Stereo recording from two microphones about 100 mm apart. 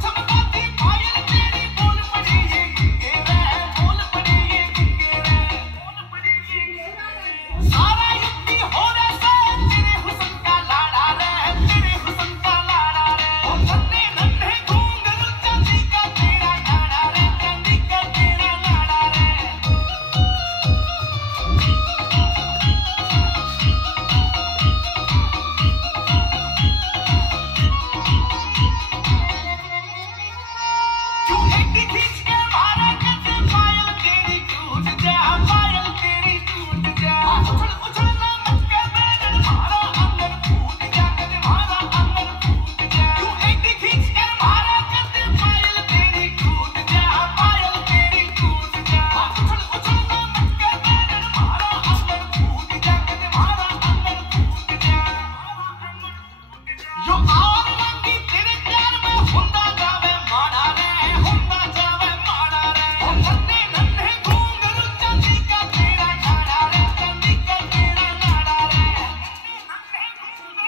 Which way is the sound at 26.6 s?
30° left (ahead or behind).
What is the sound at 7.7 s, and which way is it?
Music, 50° left (ahead or behind).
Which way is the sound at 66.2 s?
45° left (ahead or behind).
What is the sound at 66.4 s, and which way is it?
Music, 35° left (ahead or behind).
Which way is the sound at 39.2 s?
45° left (ahead or behind).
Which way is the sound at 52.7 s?
30° left (ahead or behind).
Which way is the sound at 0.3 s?
45° left (ahead or behind).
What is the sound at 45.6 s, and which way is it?
Music, 25° left (ahead or behind).